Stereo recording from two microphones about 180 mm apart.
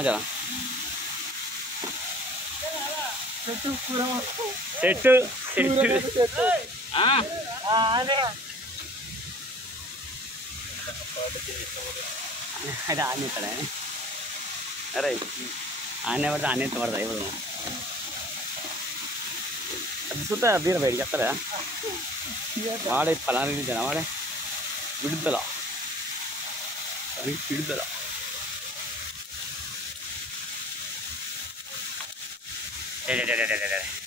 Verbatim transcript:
చెట్టు చెట్టు అది ఆనే ఇస్తాడా అరే ఆనే పడితే ఆనే పడతా ఇప్పుడు అది చూస్తా బీర బయట చెప్తారా వాడే పలానా ఇచ్చాడా వాడే విడుదల విడుదల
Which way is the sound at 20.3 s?
15° right (ahead or behind).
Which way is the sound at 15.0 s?
Centre (ahead or behind).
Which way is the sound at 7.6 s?
25° right (ahead or behind).